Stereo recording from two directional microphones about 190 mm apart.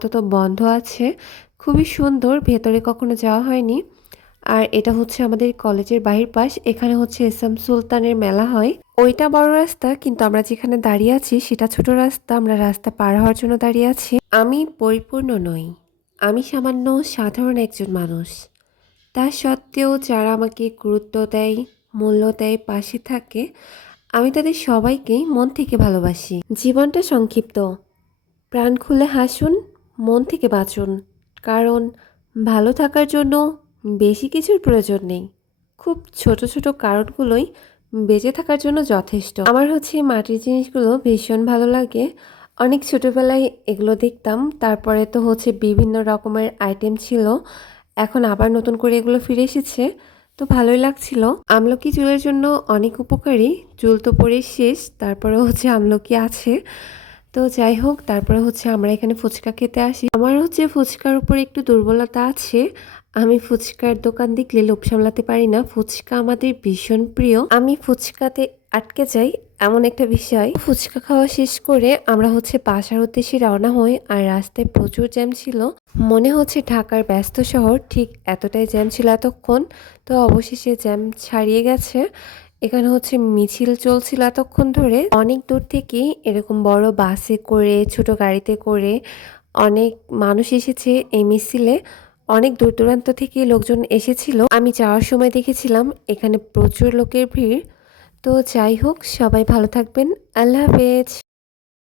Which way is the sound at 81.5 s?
50° left (ahead or behind).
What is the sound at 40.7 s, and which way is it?
A woman's voice, 25° left (ahead or behind).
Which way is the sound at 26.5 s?
30° left (ahead or behind).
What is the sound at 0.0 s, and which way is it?
A woman's voice, 35° left (ahead or behind).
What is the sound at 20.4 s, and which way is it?
Speech, 40° left (ahead or behind).